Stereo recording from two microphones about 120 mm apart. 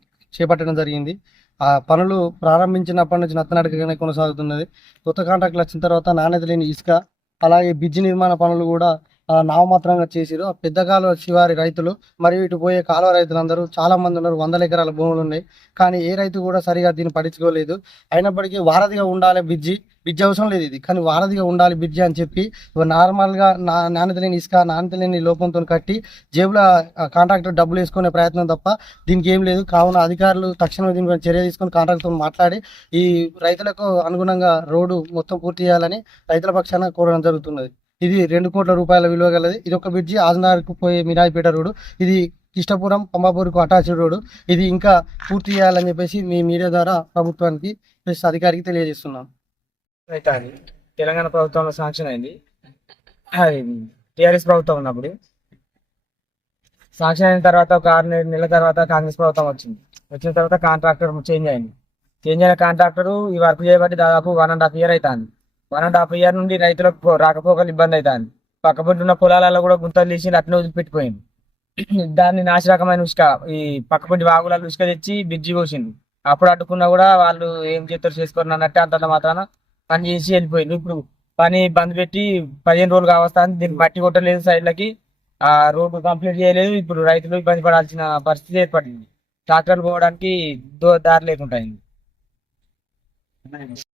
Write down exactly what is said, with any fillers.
చేపట్టడం జరిగింది. ఆ పనులు ప్రారంభించినప్పటి నుంచి నత్తనడకగానే కొనసాగుతున్నది. కొత్త కాంట్రాక్ట్లు వచ్చిన తర్వాత నాణ్యత లేని ఇసుక, అలాగే బ్రిడ్జి నిర్మాణ పనులు కూడా నామమాత్రంగా చేసిరు. ఆ పెద్ద కాలువ శివారి రైతులు మరియు ఇటు పోయే కాలువ రైతులందరూ చాలా మంది ఉన్నారు. వందల ఎకరాల భూములు ఉన్నాయి, కానీ ఏ రైతు కూడా సరిగా దీన్ని పట్టించుకోలేదు. అయినప్పటికీ వారధిగా ఉండాలి బ్రిడ్జి, బ్రిడ్జి అవసరం లేదు ఇది, కానీ వారధిగా ఉండాలి బ్రిడ్జి అని చెప్పి నార్మల్గా నా నాణ్యత లేని ఇసుక, నాణ్యత లేని లోపంతో కట్టి జేబుల కాంట్రాక్టర్ డబ్బులు వేసుకునే ప్రయత్నం తప్ప దీనికి ఏం లేదు. కావున అధికారులు తక్షణమే దీనిపై చర్య తీసుకొని కాంట్రాక్టర్తో మాట్లాడి ఈ రైతులకు అనుగుణంగా రోడ్డు మొత్తం పూర్తి చేయాలని రైతుల పక్షాన కోరడం జరుగుతున్నది. ఇది రెండు కోట్ల రూపాయల విలువ గలది. ఇది ఒక బ్రిడ్జి ఆజనార్కు పోయే మిరాయిపేట రోడ్డు, ఇది కిష్టపురం పంబాపూర్కు అటాచ్డ్ రోడ్డు. ఇది ఇంకా పూర్తి చేయాలని చెప్పేసి మీ మీడియా ద్వారా ప్రభుత్వానికి ప్లస్ అధికారికి తెలియజేస్తున్నాం. అయితే అది తెలంగాణ ప్రభుత్వంలో శాంక్షన్ అయింది, టీఆర్ఎస్ ప్రభుత్వం ఉన్నప్పుడు శాంక్షన్ అయిన తర్వాత ఒక ఆరు నెలల తర్వాత కాంగ్రెస్ ప్రభుత్వం వచ్చింది. వచ్చిన తర్వాత కాంట్రాక్టర్ చేంజ్ అయింది. చేంజ్ అయిన కాంట్రాక్టర్ ఈ వర్క్ చేయబట్టి దాదాపు వన్ అండ్ హాఫ్ ఇయర్ అవుతుంది. వన్ అండ్ హాఫ్ ఇయర్ నుండి రైతులకు రాకపోకలు ఇబ్బంది అవుతుంది. పక్కపొంటున్న పొలాలలో కూడా గుంతలు తీసి అట్నే వదిలిపెట్టిపోయింది. దాన్ని నాశరకమైన ఉసుక, ఈ పక్కపొంటి వాగులలో ఉసుక తెచ్చి బ్రిడ్జి పోసింది. అప్పుడు అడ్డుకున్నా కూడా వాళ్ళు ఏం చేస్తారు చేసుకోరు అన్నట్టే అంతంత మాత్రాన పని చేసి వెళ్ళిపోయింది. ఇప్పుడు పని బంద్ పెట్టి పదిహేను రోజులు కావస్తాను, దీనికి మట్టి కొట్టలేదు, సైడ్లకి ఆ రోడ్డు కంప్లీట్ చేయలేదు. ఇప్పుడు రైతులు ఇబ్బంది పడాల్సిన పరిస్థితి ఏర్పడింది. ట్రాక్టర్లు పోవడానికి దో దారి లేకుండా అయింది.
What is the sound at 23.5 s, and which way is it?
A man's voice, 5° right (ahead or behind).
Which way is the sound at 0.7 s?
5° right (ahead or behind).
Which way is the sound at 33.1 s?
5° right (ahead or behind).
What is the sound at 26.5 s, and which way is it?
A man's voice, 5° right (ahead or behind).